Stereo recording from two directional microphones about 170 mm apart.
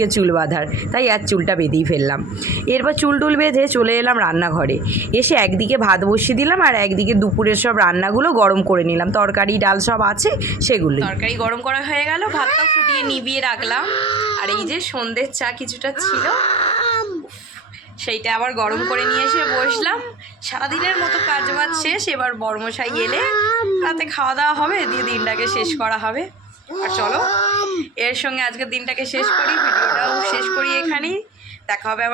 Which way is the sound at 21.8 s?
Centre (ahead or behind).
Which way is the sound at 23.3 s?
25° left (ahead or behind).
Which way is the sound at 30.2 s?
5° left (ahead or behind).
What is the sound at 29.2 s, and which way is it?
Speech, 30° left (ahead or behind).